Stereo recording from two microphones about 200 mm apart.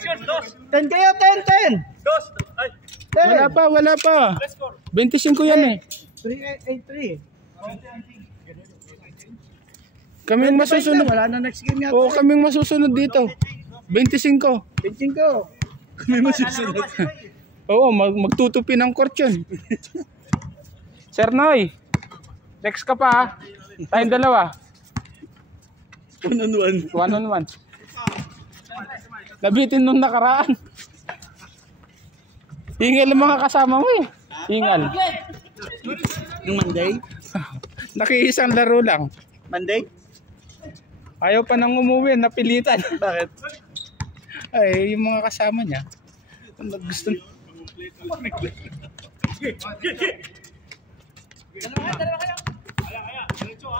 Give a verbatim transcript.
ten kayo, ten, ten. Dos. Ay. Wala pa, wala pa. twenty-five yan eh. three eight three. Kaming masusunod. Wala na next game yata. Oo, kaming masusunod dito. twenty-five. twenty-five. Kaming masusunod. Oo, mag magtutupi ng court yun. Sir Noy, next ka pa. Tayong dalawa. One on one. One on one. Nabitin nung nakaraan. Hingal ang mga kasama mo eh. Hingal. Yung Monday? Nakiisang laro lang. Monday? Ayaw pa nang umuwi, napilitan. Bakit? Ay, yung mga kasama niya. Gusto. Dalawa kayo, dalawa kayo. Kaya, kaya. Diretso ah.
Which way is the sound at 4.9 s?
25° right (ahead or behind).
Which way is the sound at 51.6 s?
15° right (ahead or behind).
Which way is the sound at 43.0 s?
5° right (ahead or behind).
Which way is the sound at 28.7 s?
20° left (ahead or behind).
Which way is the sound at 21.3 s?
10° right (ahead or behind).